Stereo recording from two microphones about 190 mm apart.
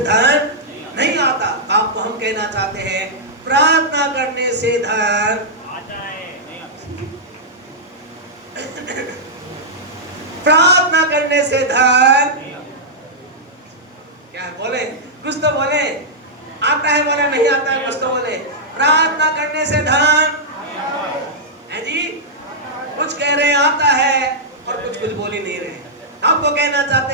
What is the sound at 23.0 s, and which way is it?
A man's voice, 65° right (ahead or behind).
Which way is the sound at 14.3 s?
65° right (ahead or behind).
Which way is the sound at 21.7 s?
65° right (ahead or behind).